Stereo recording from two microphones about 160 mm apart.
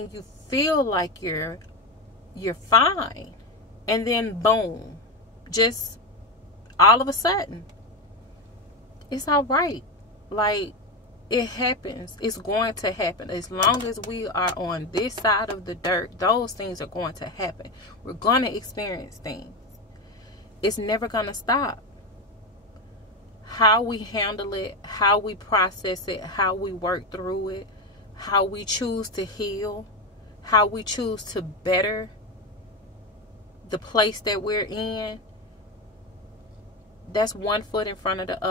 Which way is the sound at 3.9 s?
20° left (ahead or behind).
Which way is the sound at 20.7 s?
25° left (ahead or behind).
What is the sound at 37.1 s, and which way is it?
A woman's voice, 25° left (ahead or behind).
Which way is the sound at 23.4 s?
25° left (ahead or behind).